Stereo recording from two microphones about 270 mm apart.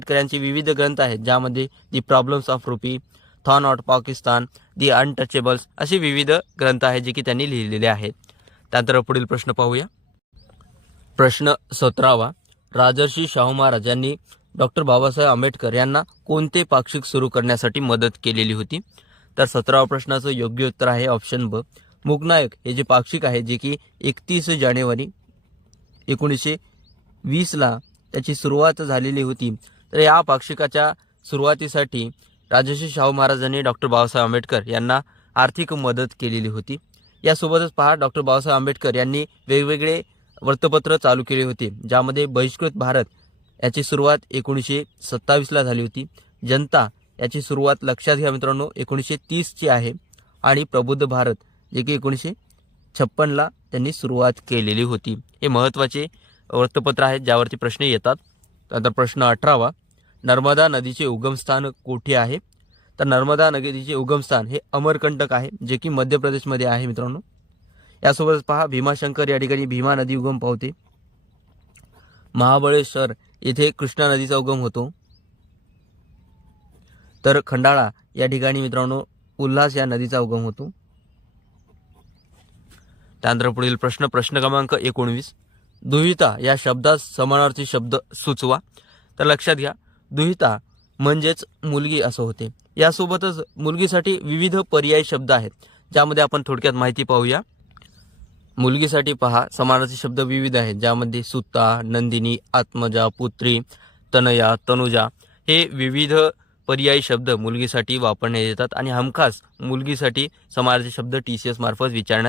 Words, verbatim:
शेतकऱ्यांचे विविध ग्रंथ आहेत, ज्यामध्ये दी problems of rupee, thorn of Pakistan, the untouchables असे विविध ग्रंथ आहेत जे की त्यांनी लिहिलेले आहेत. त्यानंतर पुढील प्रश्न पाहूया. प्रश्न सतरावा. राजर्षी शाहू महाराज यांनी डॉक्टर बाबासाहेब आंबेडकर यांना कोणते पाक्षिक सुरू करण्यासाठी मदत केलेली होती? तर सतरावा प्रश्नाचं योग्य उत्तर आहे ऑप्शन ब. मूकनायक हे जे पाक्षिक आहे जे की एकतीस जानेवारी एकोणीसशे वीसला त्याची सुरुवात झालेली होती. तर या पाक्षिकाच्या सुरुवातीसाठी राजर्षी शाहू महाराजांनी डॉक्टर बाबासाहेब आंबेडकर यांना आर्थिक मदत केलेली होती. यासोबतच पहा, डॉक्टर बाबासाहेब आंबेडकर यांनी वेगवेगळे वृत्तपत्र चालू केले होते, ज्यामध्ये बहिष्कृत भारत याची सुरुवात एकोणीसशे सत्तावीसला झाली होती. जनता याची सुरुवात लक्षात घ्या मित्रांनो एकोणीसशे तीसची आहे. आणि प्रबुद्ध भारत जे की एकोणीसशे छप्पनला त्यांनी सुरुवात केलेली होती. हे महत्त्वाचे वृत्तपत्र आहेत ज्यावरती प्रश्न येतात. त्यानंतर प्रश्न अठरावा. नर्मदा नदीचे उगमस्थान कोठे आहे? तर नर्मदा नदीचे उगमस्थान हे अमरकंटक आहे, जे की मध्य प्रदेशमध्ये आहे मित्रांनो. यासोबतच पहा, भीमाशंकर या ठिकाणी भीमा नदी उगम पावते. महाबळेश्वर येथे कृष्णा नदीचा उगम होतो. तर खंडाळा या ठिकाणी मित्रांनो उल्हास या नदीचा उगम होतो. त्यानंतर पुढील प्रश्न प्रश्न क्रमांक एकोणवीस. दुहिता या शब्दात समानार्थी शब्द सुचवा. तर लक्षात घ्या, दुहिता म्हणजेच मुलगी असं होते. यासोबतच मुलगीसाठी विविध पर्यायी शब्द आहेत, ज्यामध्ये आपण थोडक्यात माहिती पाहूया. मुलगीसाठी पहा, समानार्थी शब्द विविध आहेत, ज्यामध्ये सुता, नंदिनी, आत्मजा, पुत्री, तनया, तनुजा हे विविध पर्यायी शब्द मुलगीसाठी वापरण्यात येतात. आणि हमखास मुलगीसाठी समानार्थी शब्द टी सी एस मार्फत विचारण्यात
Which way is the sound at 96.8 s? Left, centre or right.
Centre.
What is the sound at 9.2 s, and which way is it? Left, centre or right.
Speech, centre.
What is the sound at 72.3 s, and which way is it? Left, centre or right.
Speech, centre.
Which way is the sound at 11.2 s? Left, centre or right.
Centre.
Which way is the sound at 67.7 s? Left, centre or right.
Centre.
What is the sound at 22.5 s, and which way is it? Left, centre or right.
Speech, centre.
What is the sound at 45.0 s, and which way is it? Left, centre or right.
A man's voice, centre.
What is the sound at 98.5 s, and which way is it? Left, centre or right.
Speech, centre.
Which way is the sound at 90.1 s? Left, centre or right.
Centre.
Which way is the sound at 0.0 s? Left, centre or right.
Centre.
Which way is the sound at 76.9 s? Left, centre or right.
Centre.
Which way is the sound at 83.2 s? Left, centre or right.
Centre.